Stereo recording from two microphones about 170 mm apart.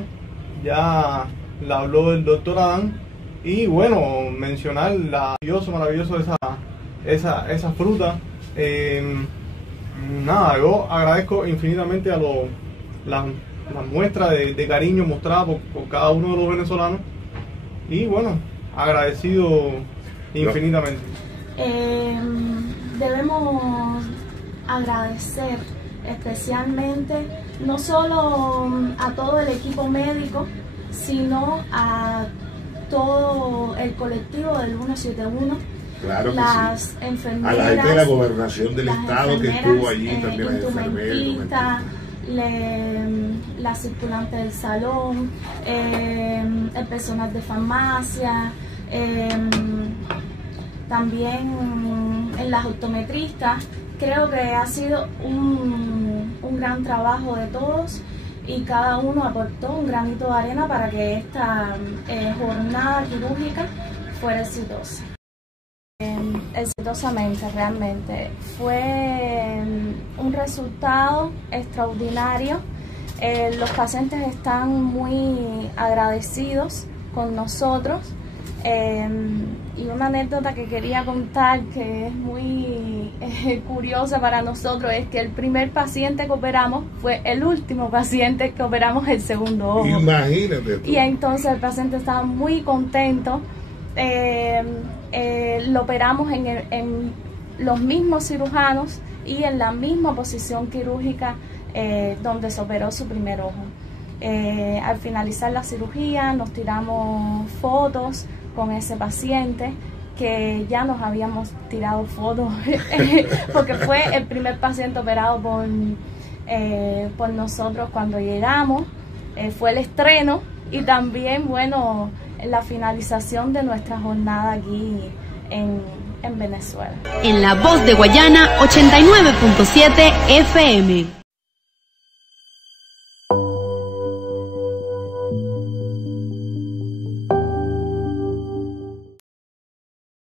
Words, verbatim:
Ya la habló el doctor Adán. Y bueno, mencionar la maravilloso, maravilloso esa, esa, esa fruta. Eh, nada, yo agradezco infinitamente a los las la muestras de, de cariño mostrada por, por cada uno de los venezolanos. Y bueno, agradecido infinitamente. Eh, debemos agradecer especialmente no solo a todo el equipo médico, sino a todo el colectivo del uno siete uno, claro, las sí. enfermeras, a la gente de la gobernación del estado que estuvo allí, eh, también las enfermeras, le, la circulante del salón, eh, el personal de farmacia, eh, también en las optometristas. Creo que ha sido un, un gran trabajo de todos y cada uno aportó un granito de arena para que esta eh, jornada quirúrgica fuera exitosa. Eh, exitosamente, realmente. Fue un resultado extraordinario. Eh, los pacientes están muy agradecidos con nosotros. Eh, y una anécdota que quería contar que es muy eh, curiosa para nosotros es que el primer paciente que operamos fue el último paciente que operamos el segundo ojo. Imagínate tú. Y entonces el paciente estaba muy contento. Eh, eh, lo operamos en, el, en los mismos cirujanos y en la misma posición quirúrgica eh, donde se operó su primer ojo. Eh, al finalizar la cirugía nos tiramos fotos con ese paciente que ya nos habíamos tirado fotos porque fue el primer paciente operado por, eh, por nosotros cuando llegamos, eh, fue el estreno y también, bueno, la finalización de nuestra jornada aquí en, en Venezuela. En La Voz de Guayana, ochenta y nueve punto siete F M.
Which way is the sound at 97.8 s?
15° left (ahead or behind).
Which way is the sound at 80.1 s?
20° left (ahead or behind).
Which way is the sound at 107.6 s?
20° left (ahead or behind).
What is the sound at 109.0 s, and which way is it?
A woman's voice, 15° left (ahead or behind).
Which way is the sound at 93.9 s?
15° left (ahead or behind).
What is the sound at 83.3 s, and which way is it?
A woman's voice, 20° left (ahead or behind).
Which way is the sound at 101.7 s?
15° left (ahead or behind).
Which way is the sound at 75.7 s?
20° left (ahead or behind).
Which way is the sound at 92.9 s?
15° left (ahead or behind).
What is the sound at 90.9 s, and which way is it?
A woman's voice, 15° left (ahead or behind).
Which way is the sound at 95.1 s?
15° left (ahead or behind).